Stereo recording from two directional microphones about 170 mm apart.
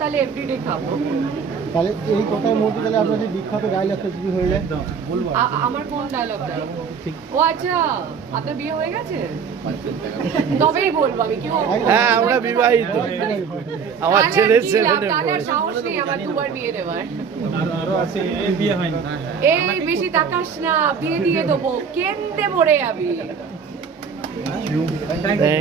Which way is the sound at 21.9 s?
10° right (ahead or behind).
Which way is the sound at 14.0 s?
20° right (ahead or behind).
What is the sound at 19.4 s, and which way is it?
Speech, 15° right (ahead or behind).